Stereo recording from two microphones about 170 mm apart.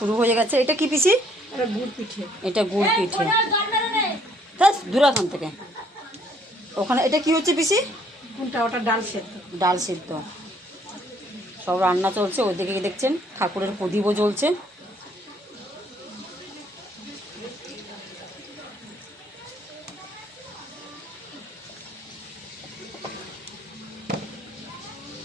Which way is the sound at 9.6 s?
20° right (ahead or behind).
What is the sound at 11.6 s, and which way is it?
Speech, 10° right (ahead or behind).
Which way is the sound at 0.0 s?
10° right (ahead or behind).